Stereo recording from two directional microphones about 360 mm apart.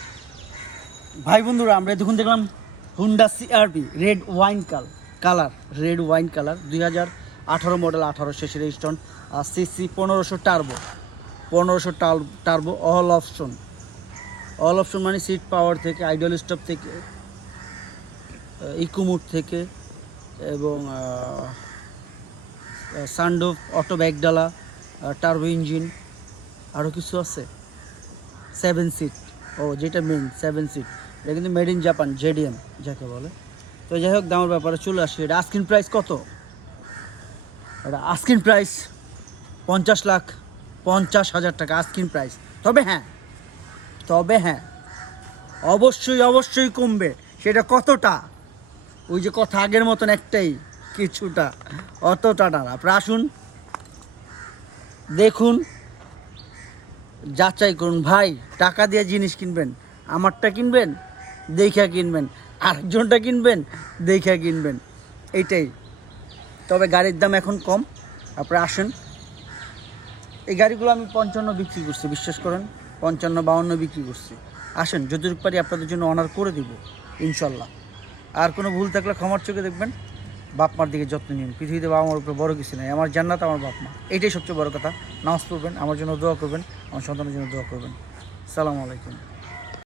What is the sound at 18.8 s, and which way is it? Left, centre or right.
Speech, centre.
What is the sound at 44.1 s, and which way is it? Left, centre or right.
A man's voice, centre.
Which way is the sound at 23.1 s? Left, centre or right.
Centre.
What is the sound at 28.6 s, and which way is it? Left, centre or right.
A man's voice, centre.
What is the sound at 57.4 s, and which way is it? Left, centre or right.
Speech, centre.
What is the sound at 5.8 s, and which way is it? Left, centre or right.
Speech, centre.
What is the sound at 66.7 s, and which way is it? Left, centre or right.
A man's voice, centre.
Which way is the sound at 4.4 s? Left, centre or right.
Centre.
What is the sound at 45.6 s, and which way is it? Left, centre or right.
Speech, centre.